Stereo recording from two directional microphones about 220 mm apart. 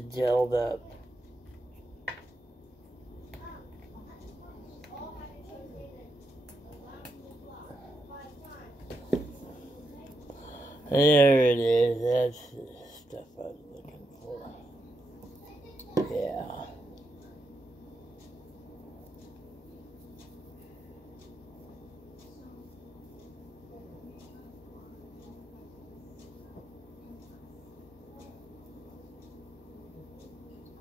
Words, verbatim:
gelled up. There it is. That's the stuff I was looking for. Yeah.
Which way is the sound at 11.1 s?
40° left (ahead or behind).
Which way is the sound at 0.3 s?
15° left (ahead or behind).